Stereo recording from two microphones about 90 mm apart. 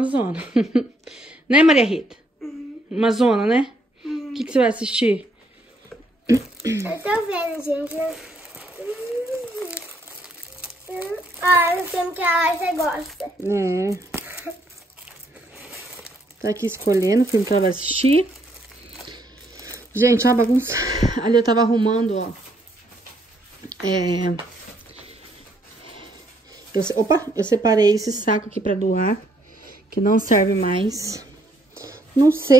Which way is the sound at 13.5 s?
35° right (ahead or behind).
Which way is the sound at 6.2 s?
35° right (ahead or behind).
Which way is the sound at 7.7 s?
10° right (ahead or behind).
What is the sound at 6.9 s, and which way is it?
Child singing, 20° right (ahead or behind).